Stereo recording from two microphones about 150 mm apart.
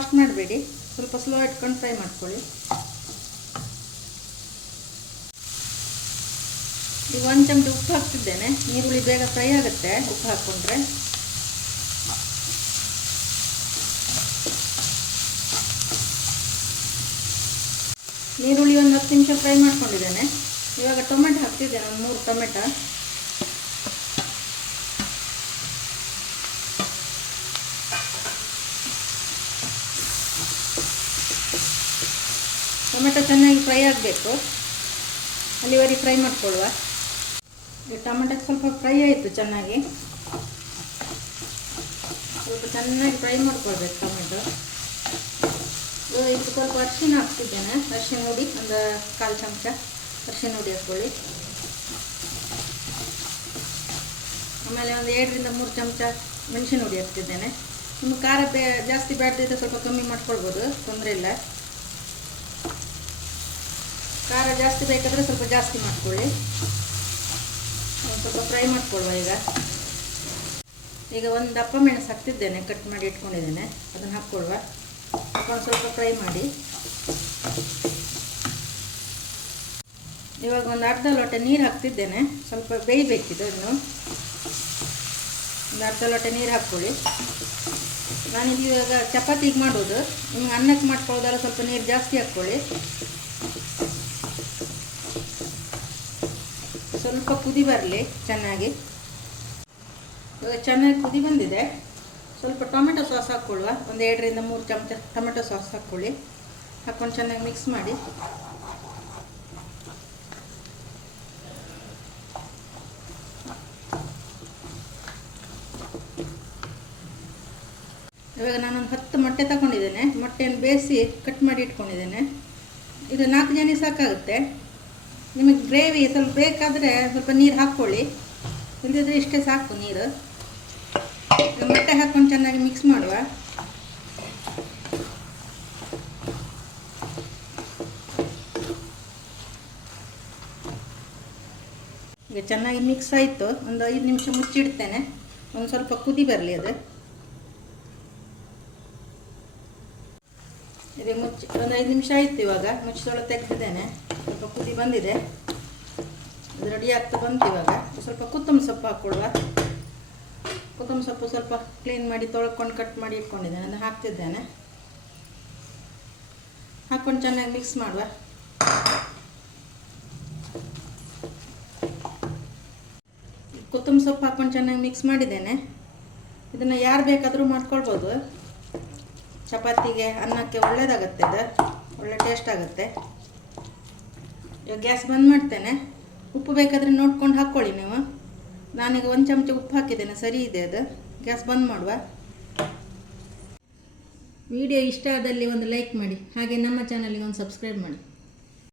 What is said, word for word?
Fast ಮಾಡಬೇಡಿ, ಸ್ವಲ್ಪ slow ಇಟ್ಕೊಂಡು ಫ್ರೈ ಮಾಡ್ಕೊಳ್ಳಿ. ಈಗ ಒಂದು ಚಮಚ ಉಪ್ಪು ಹಾಕ್ತಿದ್ದೇನೆ. ಈರುಳ್ಳಿ ಬೇಗ ಫ್ರೈ ಆಗುತ್ತೆ ಉಪ್ಪು ಹಾಕ್ಕೊಂಡ್ರೆ. ಈರುಳ್ಳಿ ಒಂದು ಹತ್ತು ನಿಮಿಷ ಫ್ರೈ ಮಾಡ್ಕೊಂಡಿದ್ದೇನೆ. ಇವಾಗ ಟೊಮೆಟೊ ಹಾಕ್ತಿದ್ದೇನೆ, ಒಂದು ಮೂರು ಟೊಮೆಟೊ. ಟೊಮೆಟೊ ಚೆನ್ನಾಗಿ ಫ್ರೈ ಆಗಬೇಕು, ಅಲ್ಲಿವರೆಗೆ ಫ್ರೈ ಮಾಡ್ಕೊಳ್ಳುವ. ಟೊಮೆಟೊ ಸ್ವಲ್ಪ ಫ್ರೈ ಆಯಿತು ಚೆನ್ನಾಗಿ. ಸ್ವಲ್ಪ ಚೆನ್ನಾಗಿ ಫ್ರೈ ಮಾಡ್ಕೊಳ್ಬೇಕು ಟೊಮೆಟೊ. ಇದು ಸ್ವಲ್ಪ ಅರಿಶಿನ ಹಾಕ್ತಿದ್ದೇನೆ. ಅರಿಶಿನ ಹುಡಿ ಒಂದು ಕಾಲು ಚಮಚ ಅರಿಶಿನ ಹುಡಿ ಹಾಕ್ಕೊಳ್ಳಿ. ಆಮೇಲೆ ಒಂದು ಎರಡರಿಂದ ಮೂರು ಚಮಚ ಮೆಣಸಿನ ಹುಡಿ ಹಾಕ್ತಿದ್ದೇನೆ. ನಿಮ್ಮ ಖಾರ ಬೇ ಜಾಸ್ತಿ ಬೇಡದಿದ್ದರೆ ಸ್ವಲ್ಪ ಕಮ್ಮಿ ಮಾಡ್ಕೊಳ್ಬೋದು, ತೊಂದರೆ ಇಲ್ಲ. ಖಾರ ಜಾಸ್ತಿ ಬೇಕಾದರೆ ಸ್ವಲ್ಪ ಜಾಸ್ತಿ ಮಾಡ್ಕೊಳ್ಳಿ. ಸ್ವಲ್ಪ ಫ್ರೈ ಮಾಡ್ಕೊಳ್ಳುವ. ಈಗ ಈಗ ಒಂದು ದಪ್ಪ ಮೆಣಸು ಹಾಕ್ತಿದ್ದೇನೆ, ಕಟ್ ಮಾಡಿ ಇಟ್ಕೊಂಡಿದ್ದೇನೆ. ಅದನ್ನು ಹಾಕ್ಕೊಳ್ಳುವ. ಹಾಕೊಂಡು ಸ್ವಲ್ಪ ಫ್ರೈ ಮಾಡಿ. ಇವಾಗ ಒಂದು ಅರ್ಧ ಲೋಟ ನೀರು ಹಾಕ್ತಿದ್ದೇನೆ. ಸ್ವಲ್ಪ ಬೇಯಬೇಕಿದೆ ಇನ್ನು. ಒಂದು ಅರ್ಧ ಲೋಟ ನೀರು ಹಾಕ್ಕೊಳ್ಳಿ. ನಾನಿದು ಇವಾಗ ಚಪಾತಿಗೆ ಮಾಡೋದು, ನಿಮ್ಗೆ ಅನ್ನಕ್ಕೆ ಮಾಡ್ಕೊಳ್ಳೋದಾದ್ರೆ ಸ್ವಲ್ಪ ನೀರು ಜಾಸ್ತಿ ಹಾಕ್ಕೊಳ್ಳಿ. ಸ್ವಲ್ಪ ಕುದಿ ಬರಲಿ ಚೆನ್ನಾಗಿ. ಇವಾಗ ಚೆನ್ನಾಗಿ ಕುದಿ ಬಂದಿದೆ. ಸ್ವಲ್ಪ ಟೊಮೆಟೊ ಸಾಸ್ ಹಾಕ್ಕೊಳ್ಳುವ. ಒಂದು ಎರಡರಿಂದ ಮೂರು ಚಮಚ ಟೊಮೆಟೊ ಸಾಸ್ ಹಾಕ್ಕೊಳ್ಳಿ. ಹಾಕ್ಕೊಂಡು ಚೆನ್ನಾಗಿ ಮಿಕ್ಸ್ ಮಾಡಿ. ಇವಾಗ ನಾನೊಂದು ಹತ್ತು ಮೊಟ್ಟೆ ತಗೊಂಡಿದ್ದೇನೆ. ಮೊಟ್ಟೆಯನ್ನು ಬೇಯಿಸಿ ಕಟ್ ಮಾಡಿ ಇಟ್ಕೊಂಡಿದ್ದೇನೆ. ಇದು ನಾಲ್ಕು ಜನ ಸಾಕಾಗುತ್ತೆ. ನಿಮಗೆ ಗ್ರೇವಿ ಸ್ವಲ್ಪ ಬೇಕಾದರೆ ಸ್ವಲ್ಪ ನೀರು ಹಾಕ್ಕೊಳ್ಳಿ, ಇಲ್ಲದಿದ್ದರೆ ಇಷ್ಟೇ ಸಾಕು ನೀರು. ಮೊಟ್ಟೆ ಹಾಕ್ಕೊಂಡು ಚೆನ್ನಾಗಿ ಮಿಕ್ಸ್ ಮಾಡುವ. ಈಗ ಚೆನ್ನಾಗಿ ಮಿಕ್ಸ್ ಆಯಿತು. ಒಂದು ಐದು ನಿಮಿಷ ಮುಚ್ಚಿಡ್ತೇನೆ, ಒಂದು ಸ್ವಲ್ಪ ಕುದಿ ಬರಲಿ ಅದು. ಇದು ಮುಚ್ಚಿ ಒಂದು ಐದು ನಿಮಿಷ ಆಯಿತು. ಇವಾಗ ಮುಚ್ಚಿದೊಳಗೆ ತೆಗೆದಿದ್ದೇನೆ. ಸ್ವಲ್ಪ ಕುದಿ ಬಂದಿದೆ, ಅದು ರೆಡಿ ಆಗ್ತಾ ಬಂತು. ಇವಾಗ ಸ್ವಲ್ಪ ಕೊತ್ತಂಬರಿ ಸೊಪ್ಪು ಹಾಕ್ಕೊಳ್ಳುವ. ಕೊತ್ತಂಬರಿ ಸೊಪ್ಪು ಸ್ವಲ್ಪ ಕ್ಲೀನ್ ಮಾಡಿ ತೊಳ್ಕೊಂಡು ಕಟ್ ಮಾಡಿ ಇಟ್ಕೊಂಡಿದ್ದೇನೆ, ಅದನ್ನು ಹಾಕ್ತಿದ್ದೇನೆ. ಹಾಕ್ಕೊಂಡು ಚೆನ್ನಾಗಿ ಮಿಕ್ಸ್ ಮಾಡುವ. ಕೊತ್ತಂಬರಿ ಸೊಪ್ಪು ಹಾಕ್ಕೊಂಡು ಚೆನ್ನಾಗಿ ಮಿಕ್ಸ್ ಮಾಡಿದ್ದೇನೆ. ಇದನ್ನು ಯಾರು ಬೇಕಾದರೂ ಮಾಡ್ಕೊಳ್ಬೋದು. ಚಪಾತಿಗೆ ಅನ್ನಕ್ಕೆ ಒಳ್ಳೆಯದಾಗುತ್ತೆ, ಇದು ಒಳ್ಳೆ ಟೇಸ್ಟ್ ಆಗುತ್ತೆ. ಇವಾಗ ಗ್ಯಾಸ್ ಬಂದ್ ಮಾಡ್ತೇನೆ. ಉಪ್ಪು ಬೇಕಾದರೆ ನೋಡ್ಕೊಂಡು ಹಾಕ್ಕೊಳ್ಳಿ ನೀವು. ನಾನೀಗ ಒಂದು ಚಮಚ ಉಪ್ಪು ಹಾಕಿದ್ದೇನೆ, ಸರಿ ಇದೆ ಅದು. ಗ್ಯಾಸ್ ಬಂದ್ ಮಾಡುವ. ವಿಡಿಯೋ ಇಷ್ಟ ಆದಲ್ಲಿ ಒಂದು ಲೈಕ್ ಮಾಡಿ, ಹಾಗೆ ನಮ್ಮ ಚಾನಲ್ಗೆ ಒಂದು ಸಬ್ಸ್ಕ್ರೈಬ್ ಮಾಡಿ.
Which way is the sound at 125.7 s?
90° left.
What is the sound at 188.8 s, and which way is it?
A woman's voice, 90° left.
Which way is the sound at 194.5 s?
65° right (ahead or behind).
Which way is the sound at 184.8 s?
90° left.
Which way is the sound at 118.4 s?
70° left (ahead or behind).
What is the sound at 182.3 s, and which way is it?
A woman's voice, 90° left.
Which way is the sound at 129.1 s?
90° left.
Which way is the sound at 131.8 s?
75° left (ahead or behind).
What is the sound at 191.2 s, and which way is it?
A woman's voice, 80° left.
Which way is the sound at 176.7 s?
90° left.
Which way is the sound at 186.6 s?
65° left (ahead or behind).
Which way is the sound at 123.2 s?
75° left (ahead or behind).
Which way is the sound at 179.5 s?
90° left.